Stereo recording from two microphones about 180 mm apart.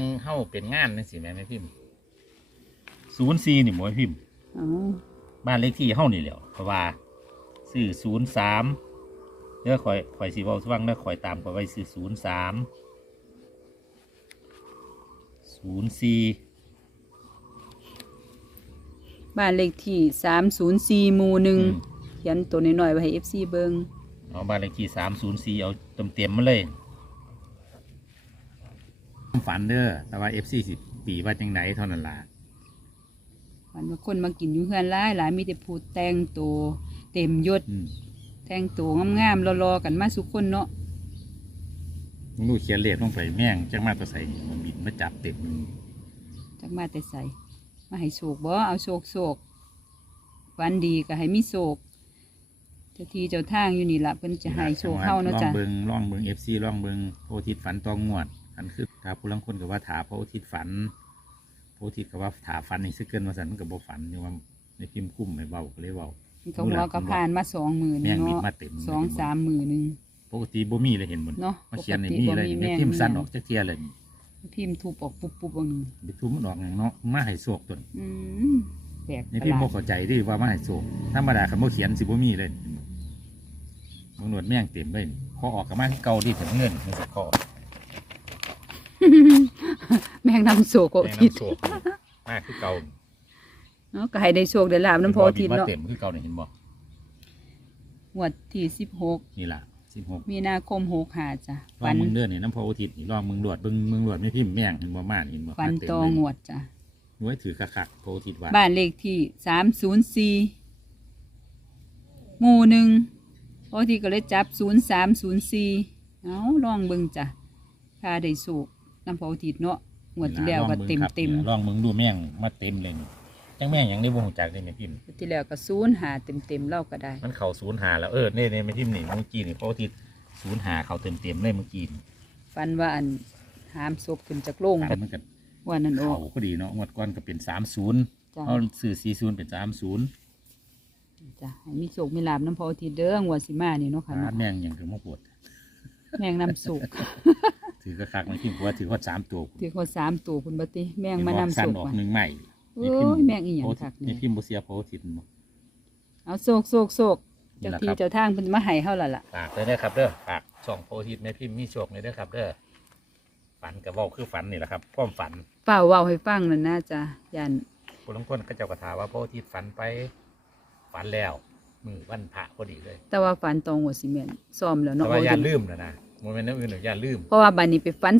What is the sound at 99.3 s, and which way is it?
Speech, 20° right (ahead or behind).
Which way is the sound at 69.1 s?
Centre (ahead or behind).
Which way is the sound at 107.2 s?
20° right (ahead or behind).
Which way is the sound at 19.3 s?
Centre (ahead or behind).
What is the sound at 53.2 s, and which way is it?
Speech, 5° right (ahead or behind).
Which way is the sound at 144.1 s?
15° right (ahead or behind).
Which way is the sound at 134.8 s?
15° right (ahead or behind).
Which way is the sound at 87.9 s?
35° right (ahead or behind).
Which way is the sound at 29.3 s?
15° right (ahead or behind).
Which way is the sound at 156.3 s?
5° right (ahead or behind).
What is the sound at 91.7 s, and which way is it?
Arrow, centre (ahead or behind).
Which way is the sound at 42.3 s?
15° right (ahead or behind).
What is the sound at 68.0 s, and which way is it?
Speech, 15° right (ahead or behind).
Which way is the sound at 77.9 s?
Centre (ahead or behind).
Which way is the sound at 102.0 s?
25° right (ahead or behind).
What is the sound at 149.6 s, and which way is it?
Speech, centre (ahead or behind).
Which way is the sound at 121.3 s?
30° right (ahead or behind).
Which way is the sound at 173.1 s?
Centre (ahead or behind).